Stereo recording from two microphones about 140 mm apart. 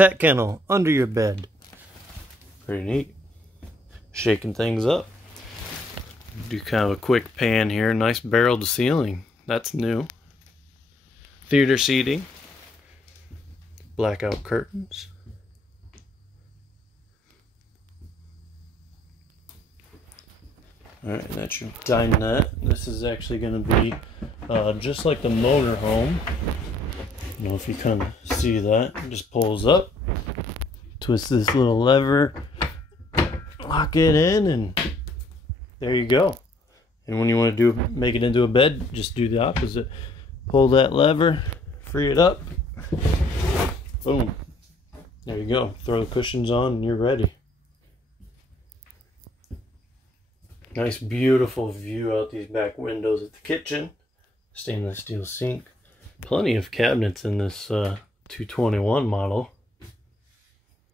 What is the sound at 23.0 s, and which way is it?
Speech, 40° left (ahead or behind).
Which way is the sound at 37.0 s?
20° left (ahead or behind).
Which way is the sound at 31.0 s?
30° left (ahead or behind).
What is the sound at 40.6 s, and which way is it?
Speech, 35° left (ahead or behind).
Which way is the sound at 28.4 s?
60° left (ahead or behind).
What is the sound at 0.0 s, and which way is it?
Speech, 10° right (ahead or behind).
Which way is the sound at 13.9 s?
5° right (ahead or behind).